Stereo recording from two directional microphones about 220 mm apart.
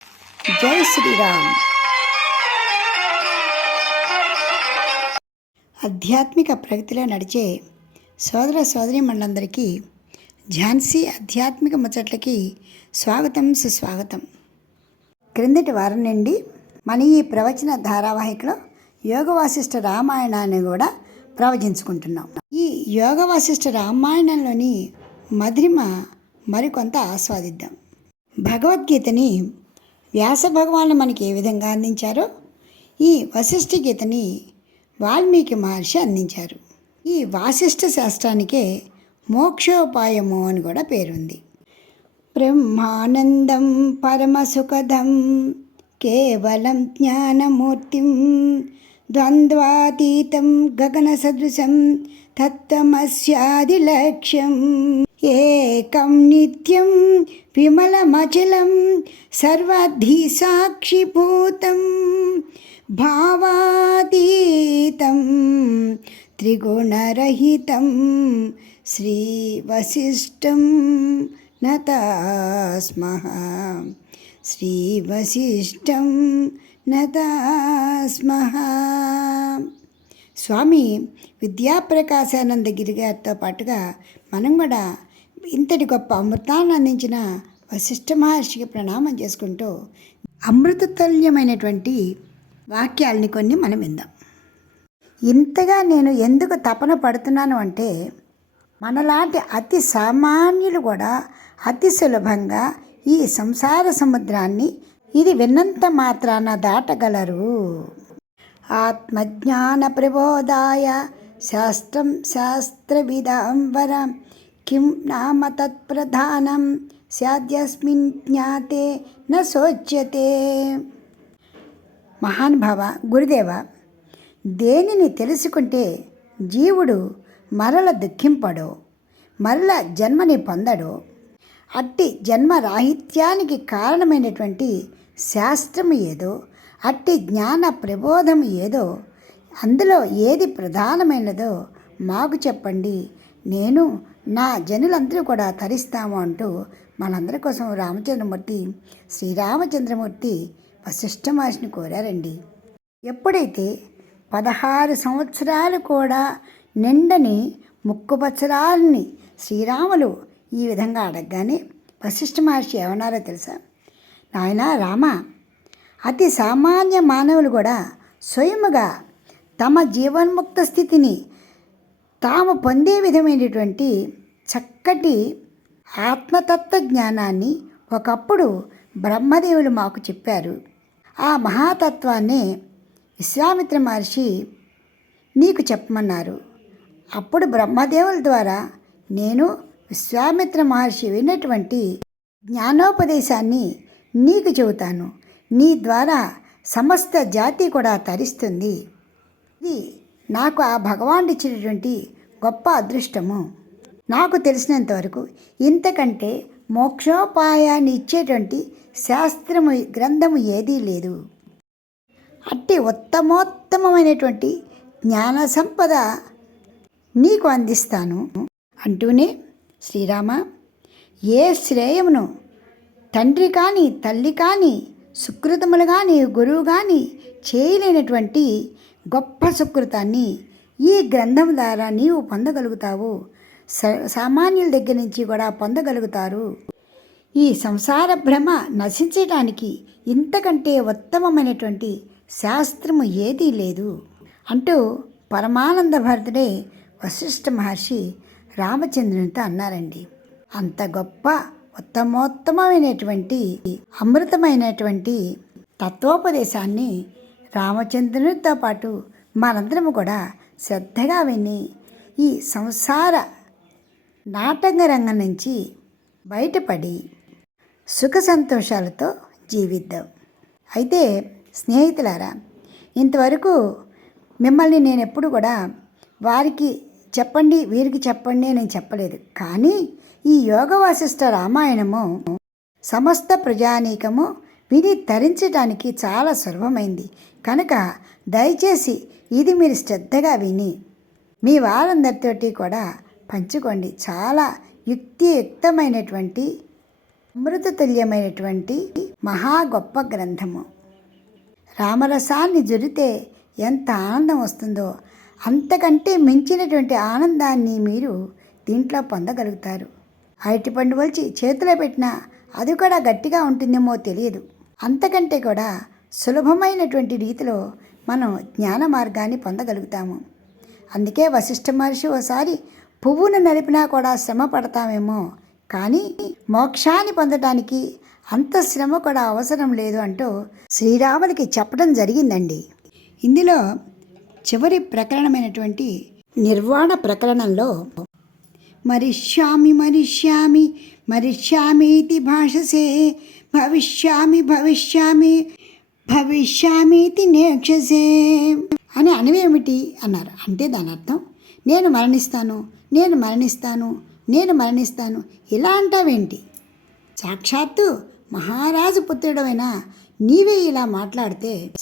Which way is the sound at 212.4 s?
20° left (ahead or behind).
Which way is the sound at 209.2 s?
5° right (ahead or behind).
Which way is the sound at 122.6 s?
15° left (ahead or behind).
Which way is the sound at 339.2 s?
35° left (ahead or behind).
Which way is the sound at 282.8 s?
15° left (ahead or behind).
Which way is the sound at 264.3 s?
15° left (ahead or behind).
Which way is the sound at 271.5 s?
15° left (ahead or behind).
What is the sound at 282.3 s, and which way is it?
A woman's voice, centre (ahead or behind).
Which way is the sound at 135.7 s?
15° left (ahead or behind).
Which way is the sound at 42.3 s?
25° left (ahead or behind).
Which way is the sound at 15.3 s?
15° left (ahead or behind).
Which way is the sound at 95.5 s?
15° left (ahead or behind).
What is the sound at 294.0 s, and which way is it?
A woman's voice, 15° left (ahead or behind).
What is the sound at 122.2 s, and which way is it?
A man's voice, centre (ahead or behind).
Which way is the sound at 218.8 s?
20° left (ahead or behind).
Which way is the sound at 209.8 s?
15° left (ahead or behind).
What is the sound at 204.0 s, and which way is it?
A woman's voice, 15° left (ahead or behind).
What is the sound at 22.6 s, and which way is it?
A woman's voice, 35° left (ahead or behind).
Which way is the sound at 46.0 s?
35° left (ahead or behind).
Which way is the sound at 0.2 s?
5° right (ahead or behind).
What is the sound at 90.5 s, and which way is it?
A woman's voice, 35° left (ahead or behind).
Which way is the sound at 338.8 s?
35° left (ahead or behind).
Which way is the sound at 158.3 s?
10° left (ahead or behind).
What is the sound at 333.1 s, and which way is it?
A woman's voice, 35° left (ahead or behind).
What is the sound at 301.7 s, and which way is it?
A woman's voice, 15° left (ahead or behind).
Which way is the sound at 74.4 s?
45° left (ahead or behind).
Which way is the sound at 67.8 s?
35° left (ahead or behind).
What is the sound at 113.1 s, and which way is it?
A woman's voice, 15° left (ahead or behind).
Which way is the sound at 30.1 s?
30° left (ahead or behind).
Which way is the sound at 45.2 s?
25° left (ahead or behind).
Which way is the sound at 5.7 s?
35° left (ahead or behind).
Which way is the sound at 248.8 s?
10° left (ahead or behind).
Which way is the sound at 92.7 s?
40° left (ahead or behind).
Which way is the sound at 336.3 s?
15° left (ahead or behind).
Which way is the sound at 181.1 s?
15° left (ahead or behind).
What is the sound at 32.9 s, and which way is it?
A woman's voice, 30° left (ahead or behind).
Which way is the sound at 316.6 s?
15° left (ahead or behind).